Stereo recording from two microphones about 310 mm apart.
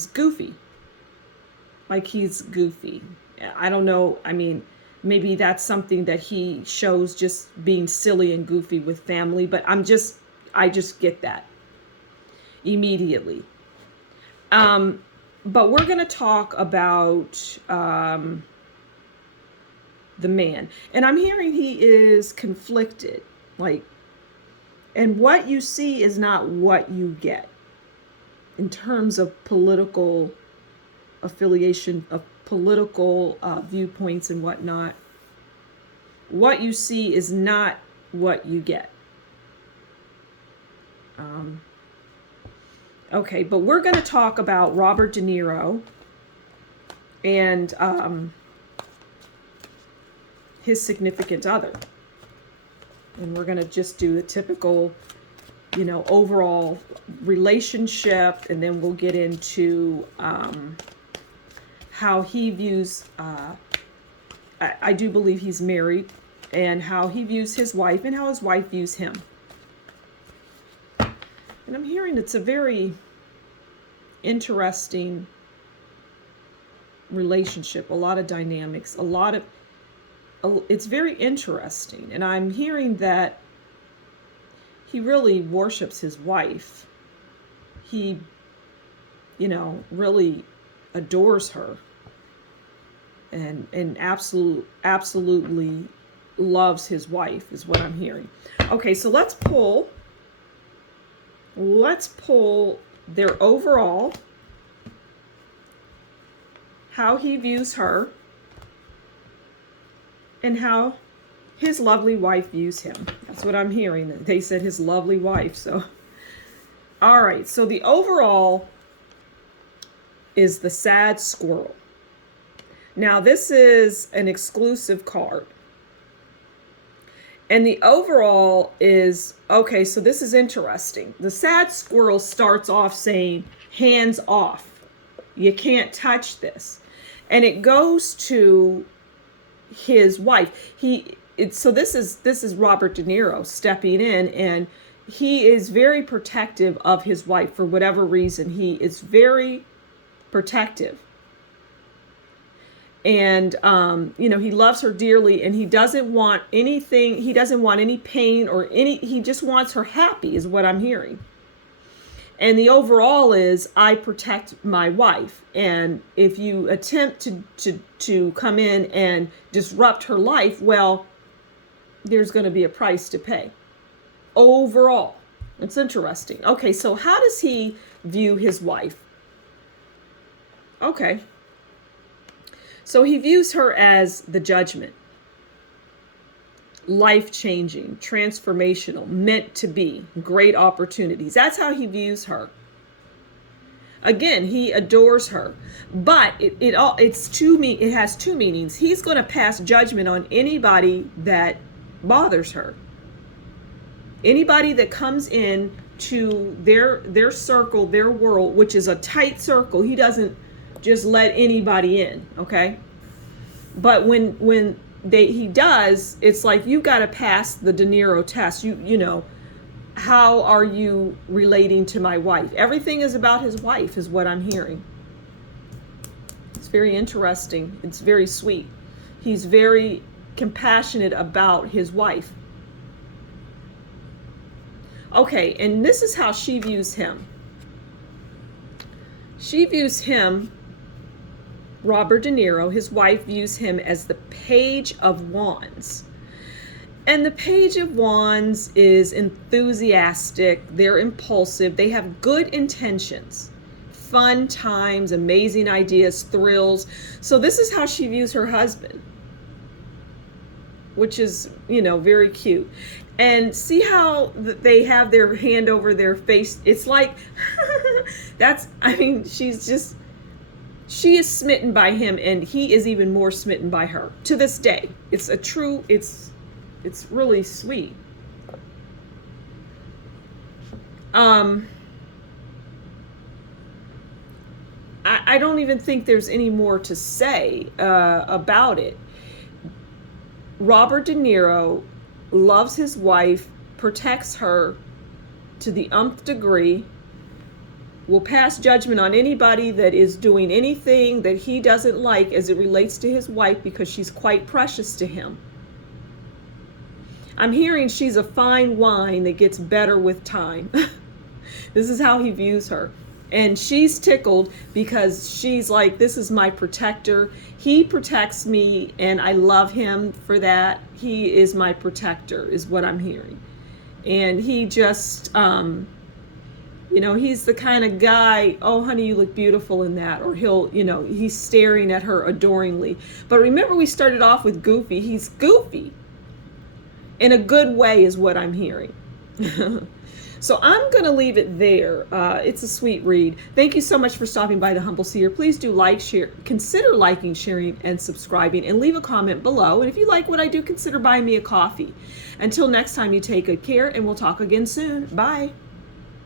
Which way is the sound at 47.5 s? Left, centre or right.
Right.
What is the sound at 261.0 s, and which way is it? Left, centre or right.
Speech, right.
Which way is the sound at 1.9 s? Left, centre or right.
Right.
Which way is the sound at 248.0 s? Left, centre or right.
Right.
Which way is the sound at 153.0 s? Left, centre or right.
Right.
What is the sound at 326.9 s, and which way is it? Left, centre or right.
A woman's voice, right.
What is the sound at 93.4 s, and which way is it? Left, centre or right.
Speech, right.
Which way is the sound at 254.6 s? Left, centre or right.
Right.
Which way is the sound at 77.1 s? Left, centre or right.
Right.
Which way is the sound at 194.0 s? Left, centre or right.
Right.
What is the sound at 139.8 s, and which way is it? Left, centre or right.
A woman's voice, right.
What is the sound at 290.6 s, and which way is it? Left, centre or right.
A woman's voice, right.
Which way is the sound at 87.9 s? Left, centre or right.
Right.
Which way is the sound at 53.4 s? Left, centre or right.
Right.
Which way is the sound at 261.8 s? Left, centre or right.
Right.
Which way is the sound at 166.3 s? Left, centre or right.
Right.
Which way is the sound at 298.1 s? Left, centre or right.
Right.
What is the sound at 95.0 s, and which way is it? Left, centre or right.
Speech, right.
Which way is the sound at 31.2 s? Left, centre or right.
Right.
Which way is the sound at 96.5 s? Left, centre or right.
Right.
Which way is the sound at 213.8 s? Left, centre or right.
Right.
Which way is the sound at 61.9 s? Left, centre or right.
Right.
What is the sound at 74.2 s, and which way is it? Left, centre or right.
Speech, right.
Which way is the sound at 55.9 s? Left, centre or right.
Right.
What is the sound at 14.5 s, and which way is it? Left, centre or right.
Speech, right.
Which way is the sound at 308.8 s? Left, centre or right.
Right.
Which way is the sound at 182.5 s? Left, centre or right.
Right.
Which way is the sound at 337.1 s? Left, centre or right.
Right.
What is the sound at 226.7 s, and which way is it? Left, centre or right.
A woman's voice, right.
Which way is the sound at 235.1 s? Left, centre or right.
Right.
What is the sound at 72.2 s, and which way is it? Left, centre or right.
Speech, right.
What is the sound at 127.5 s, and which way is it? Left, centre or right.
A woman's voice, right.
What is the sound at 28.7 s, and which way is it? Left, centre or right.
Speech, right.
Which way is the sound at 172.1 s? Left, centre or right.
Right.